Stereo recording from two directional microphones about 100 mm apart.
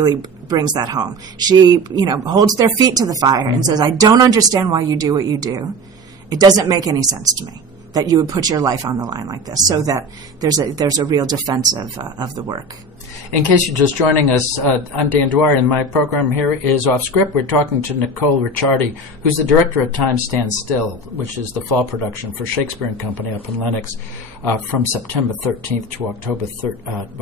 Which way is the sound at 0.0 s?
45° right (ahead or behind).